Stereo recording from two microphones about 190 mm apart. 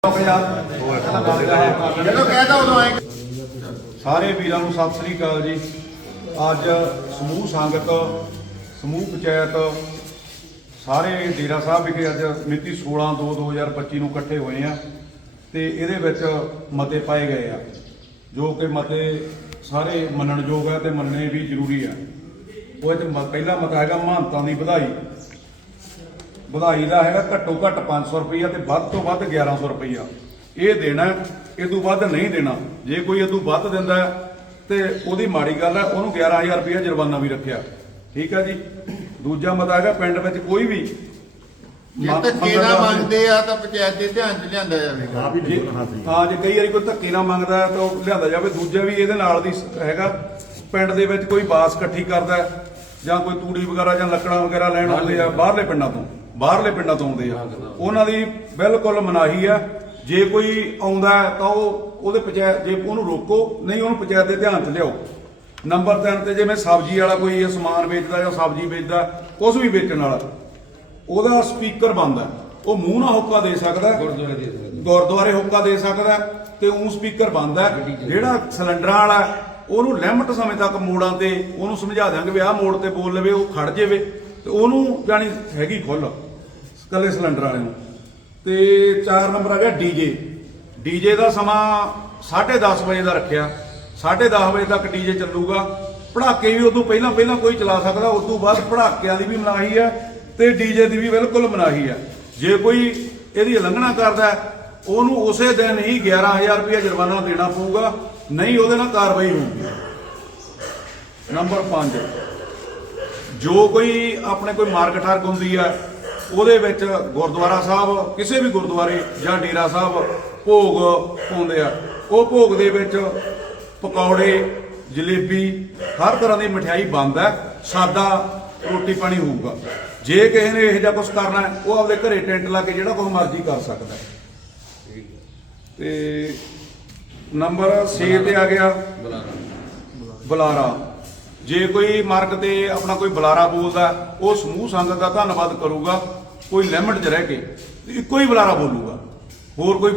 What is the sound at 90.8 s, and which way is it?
A man's voice, 5° right (ahead or behind).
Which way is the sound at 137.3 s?
5° right (ahead or behind).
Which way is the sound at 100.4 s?
Centre (ahead or behind).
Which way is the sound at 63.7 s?
20° right (ahead or behind).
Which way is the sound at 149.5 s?
10° right (ahead or behind).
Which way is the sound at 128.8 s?
Centre (ahead or behind).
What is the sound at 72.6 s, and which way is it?
A man's voice, 30° left (ahead or behind).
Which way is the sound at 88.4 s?
25° right (ahead or behind).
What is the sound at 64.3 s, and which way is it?
A man's voice, 15° right (ahead or behind).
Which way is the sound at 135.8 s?
Centre (ahead or behind).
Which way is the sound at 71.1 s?
20° left (ahead or behind).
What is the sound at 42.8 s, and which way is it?
A man's voice, centre (ahead or behind).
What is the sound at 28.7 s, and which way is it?
A man's voice, 5° right (ahead or behind).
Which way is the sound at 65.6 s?
Centre (ahead or behind).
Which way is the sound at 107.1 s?
20° right (ahead or behind).